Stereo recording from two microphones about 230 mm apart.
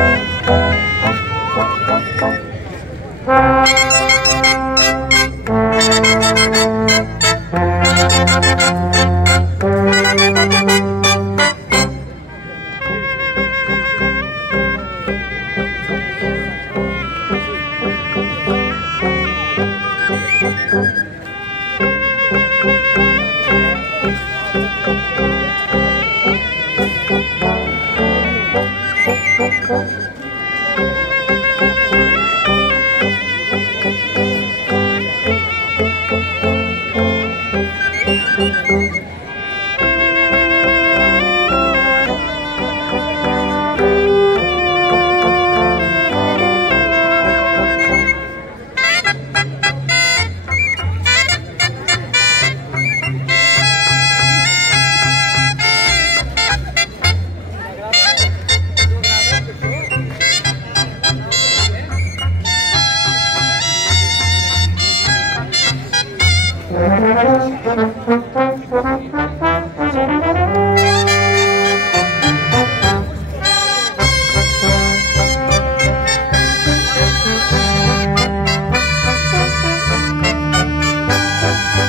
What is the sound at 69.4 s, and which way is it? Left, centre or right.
Brass instrument, right.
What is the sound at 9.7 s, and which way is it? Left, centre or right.
Music, centre.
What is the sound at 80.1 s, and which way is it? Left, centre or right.
Music, centre.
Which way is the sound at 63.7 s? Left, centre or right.
Centre.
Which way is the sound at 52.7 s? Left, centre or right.
Centre.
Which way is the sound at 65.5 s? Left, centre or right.
Left.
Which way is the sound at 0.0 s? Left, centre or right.
Centre.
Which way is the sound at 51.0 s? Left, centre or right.
Centre.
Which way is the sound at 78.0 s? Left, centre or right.
Centre.